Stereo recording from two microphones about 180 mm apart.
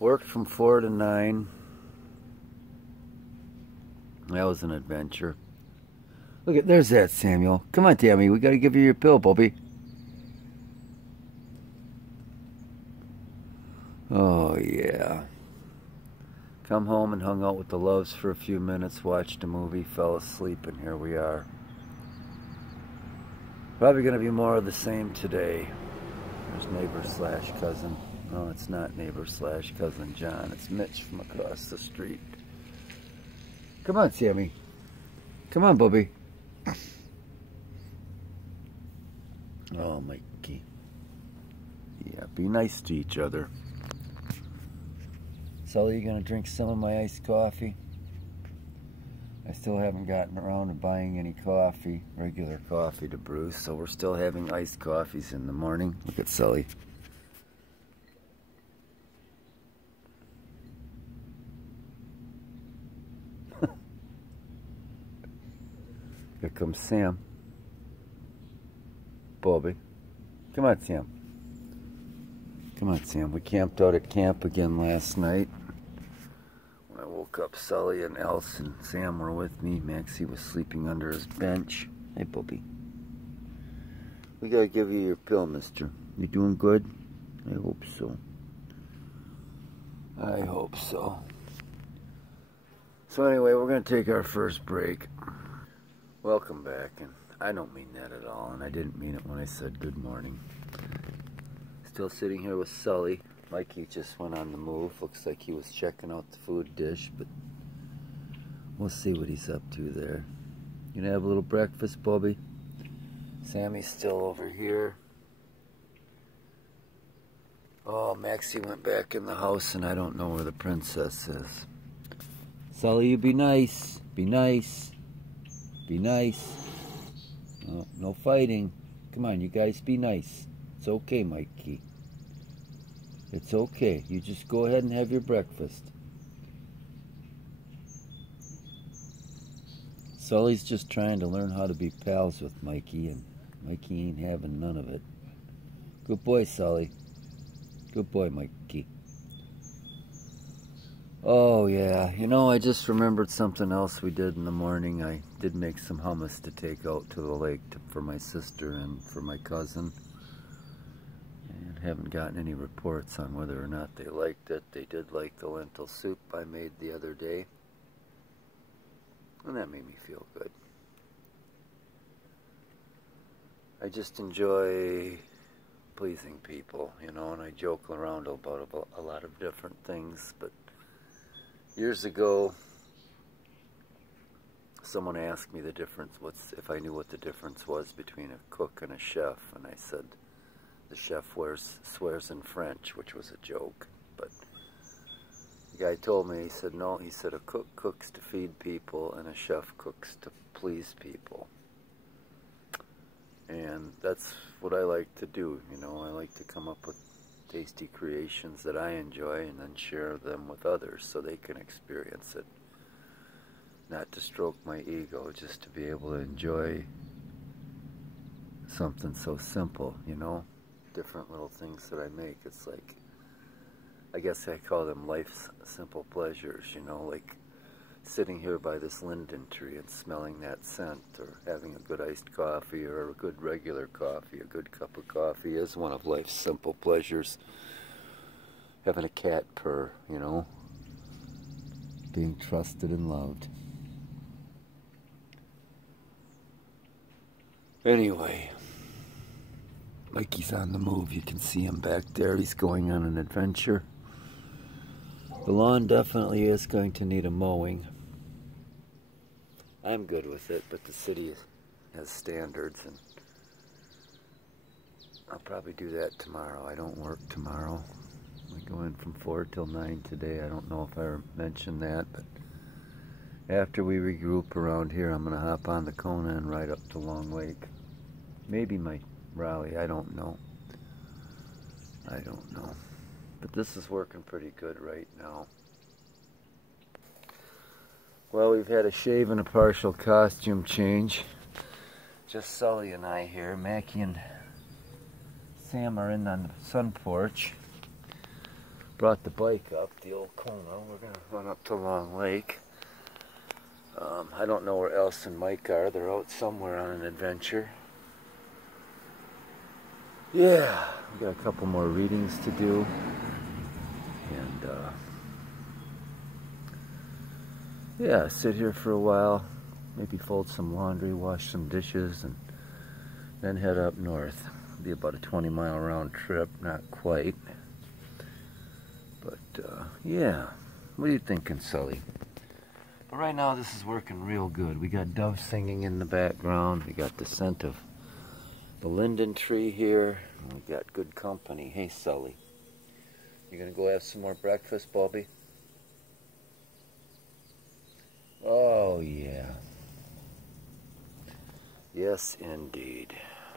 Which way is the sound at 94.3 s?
10° right (ahead or behind).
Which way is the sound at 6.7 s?
55° right (ahead or behind).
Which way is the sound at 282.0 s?
15° right (ahead or behind).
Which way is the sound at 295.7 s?
15° right (ahead or behind).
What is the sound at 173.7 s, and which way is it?
Speech, 20° right (ahead or behind).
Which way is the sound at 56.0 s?
45° right (ahead or behind).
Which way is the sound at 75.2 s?
20° right (ahead or behind).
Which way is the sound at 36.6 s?
60° right (ahead or behind).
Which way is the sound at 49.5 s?
40° right (ahead or behind).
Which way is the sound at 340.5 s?
15° right (ahead or behind).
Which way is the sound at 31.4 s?
15° right (ahead or behind).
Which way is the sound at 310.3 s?
15° right (ahead or behind).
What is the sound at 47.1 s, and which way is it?
Speech, 35° right (ahead or behind).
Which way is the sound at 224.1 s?
15° right (ahead or behind).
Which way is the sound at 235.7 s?
35° right (ahead or behind).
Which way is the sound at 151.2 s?
35° right (ahead or behind).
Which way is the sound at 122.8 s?
40° right (ahead or behind).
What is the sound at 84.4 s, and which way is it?
Speech, 15° right (ahead or behind).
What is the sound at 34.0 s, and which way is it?
Speech, 35° right (ahead or behind).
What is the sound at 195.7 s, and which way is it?
Speech, 15° right (ahead or behind).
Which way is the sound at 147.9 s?
40° right (ahead or behind).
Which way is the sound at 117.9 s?
20° right (ahead or behind).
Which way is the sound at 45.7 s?
40° right (ahead or behind).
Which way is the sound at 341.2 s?
35° right (ahead or behind).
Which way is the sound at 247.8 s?
35° right (ahead or behind).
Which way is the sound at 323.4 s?
5° right (ahead or behind).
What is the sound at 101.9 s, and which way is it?
Speech, 10° right (ahead or behind).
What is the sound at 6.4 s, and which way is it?
Speech, 35° right (ahead or behind).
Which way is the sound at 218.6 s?
10° right (ahead or behind).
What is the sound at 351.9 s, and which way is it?
Speech, 15° right (ahead or behind).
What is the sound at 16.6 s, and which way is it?
Speech, 10° right (ahead or behind).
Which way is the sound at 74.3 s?
25° right (ahead or behind).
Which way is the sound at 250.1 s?
35° right (ahead or behind).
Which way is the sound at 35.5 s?
55° right (ahead or behind).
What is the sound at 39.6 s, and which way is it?
Speech, 55° right (ahead or behind).